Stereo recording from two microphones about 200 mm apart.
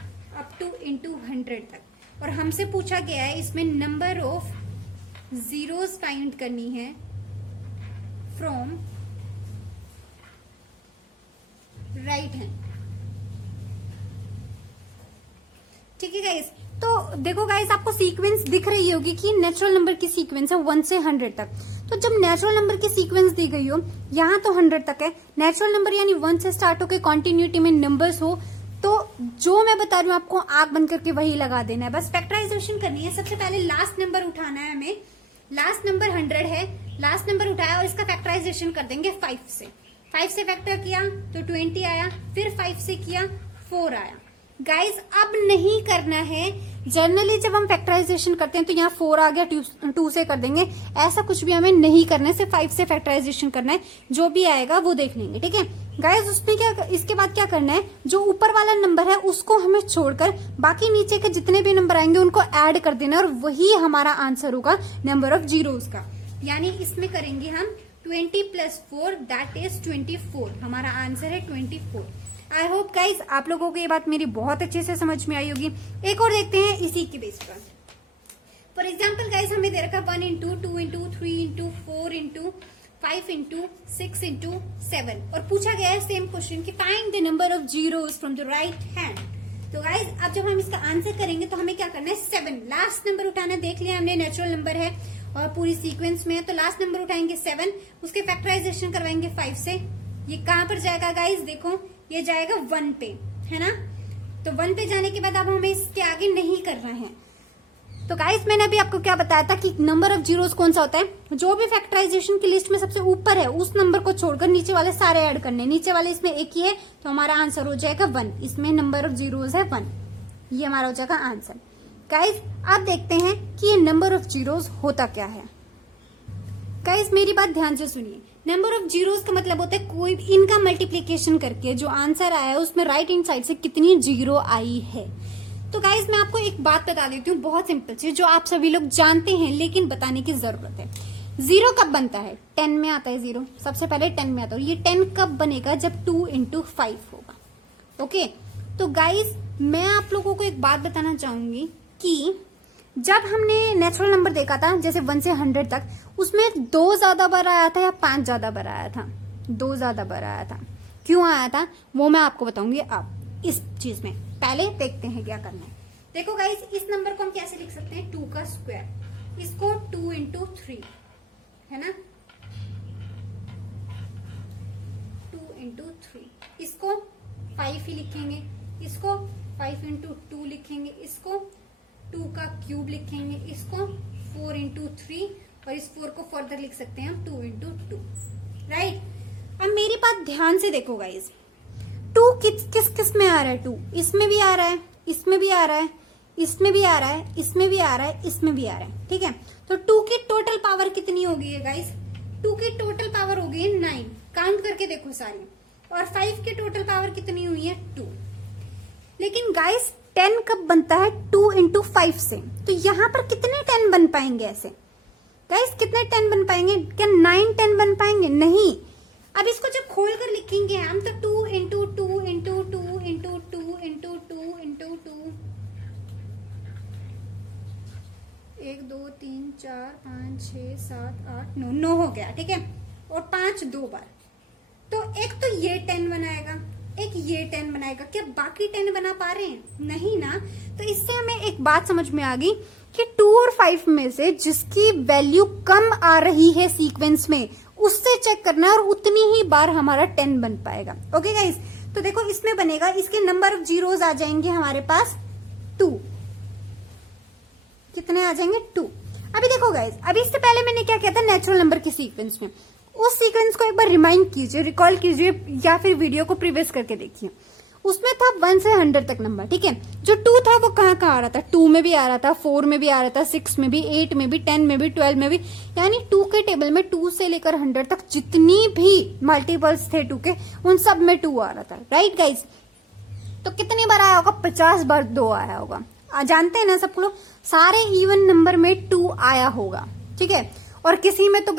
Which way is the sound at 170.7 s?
50° right (ahead or behind).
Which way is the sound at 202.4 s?
45° right (ahead or behind).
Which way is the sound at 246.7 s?
20° right (ahead or behind).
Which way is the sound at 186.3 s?
50° right (ahead or behind).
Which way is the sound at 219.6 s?
40° right (ahead or behind).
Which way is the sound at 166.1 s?
50° right (ahead or behind).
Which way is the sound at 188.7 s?
45° right (ahead or behind).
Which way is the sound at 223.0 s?
45° right (ahead or behind).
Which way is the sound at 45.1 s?
40° right (ahead or behind).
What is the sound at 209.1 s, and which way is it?
A woman's voice, 35° right (ahead or behind).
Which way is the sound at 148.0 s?
25° right (ahead or behind).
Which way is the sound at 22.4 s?
15° right (ahead or behind).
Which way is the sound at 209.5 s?
15° right (ahead or behind).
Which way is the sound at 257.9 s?
20° right (ahead or behind).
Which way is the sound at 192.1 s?
15° right (ahead or behind).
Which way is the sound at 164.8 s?
10° right (ahead or behind).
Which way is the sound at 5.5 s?
45° right (ahead or behind).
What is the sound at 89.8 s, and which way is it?
A woman's voice, 45° right (ahead or behind).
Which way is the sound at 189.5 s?
30° right (ahead or behind).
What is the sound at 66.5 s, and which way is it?
A woman's voice, 45° right (ahead or behind).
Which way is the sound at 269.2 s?
20° right (ahead or behind).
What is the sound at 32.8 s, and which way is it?
A woman's voice, 40° right (ahead or behind).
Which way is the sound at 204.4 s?
45° right (ahead or behind).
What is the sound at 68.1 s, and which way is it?
A woman's voice, 45° right (ahead or behind).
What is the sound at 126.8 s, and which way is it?
Speech, 20° right (ahead or behind).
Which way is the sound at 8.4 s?
50° right (ahead or behind).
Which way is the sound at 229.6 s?
50° right (ahead or behind).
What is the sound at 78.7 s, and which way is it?
A woman's voice, 45° right (ahead or behind).